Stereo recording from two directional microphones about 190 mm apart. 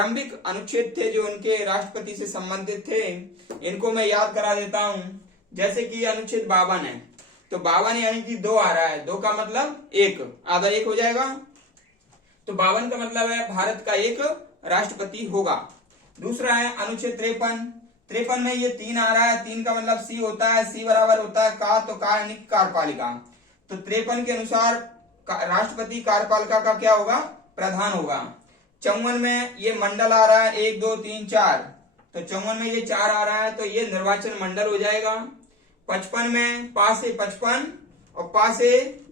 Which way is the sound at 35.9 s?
10° right (ahead or behind).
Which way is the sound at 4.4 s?
10° right (ahead or behind).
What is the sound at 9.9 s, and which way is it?
Speech, 30° right (ahead or behind).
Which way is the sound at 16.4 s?
10° right (ahead or behind).